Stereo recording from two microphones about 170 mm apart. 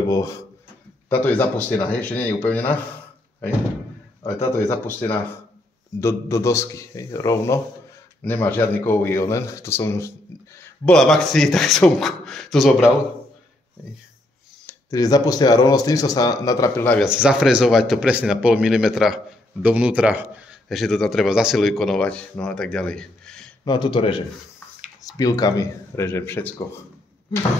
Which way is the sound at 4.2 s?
20° left (ahead or behind).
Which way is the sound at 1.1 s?
10° left (ahead or behind).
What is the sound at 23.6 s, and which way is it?
Speech, 25° left (ahead or behind).